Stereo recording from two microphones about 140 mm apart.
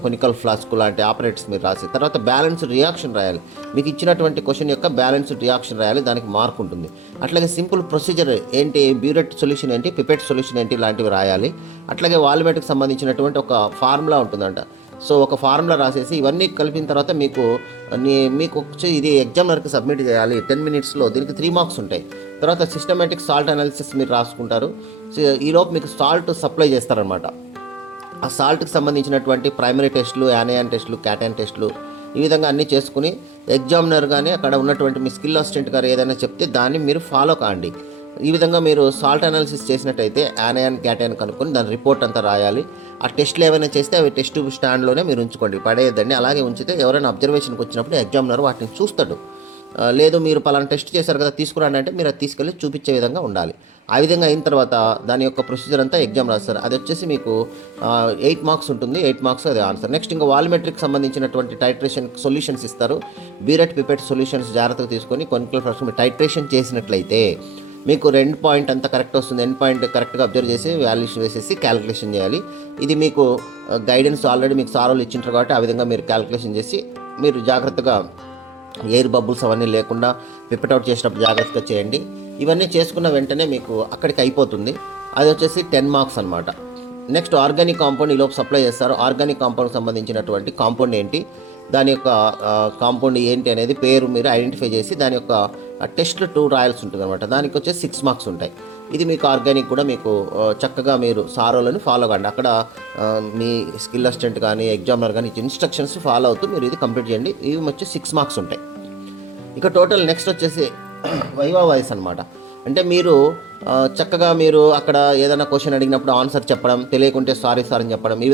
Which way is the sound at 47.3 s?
60° right (ahead or behind).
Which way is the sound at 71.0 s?
55° right (ahead or behind).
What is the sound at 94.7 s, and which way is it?
Speech, 55° right (ahead or behind).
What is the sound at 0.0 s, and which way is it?
Speech, 55° right (ahead or behind).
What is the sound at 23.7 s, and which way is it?
Speech, 50° right (ahead or behind).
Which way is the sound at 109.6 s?
55° right (ahead or behind).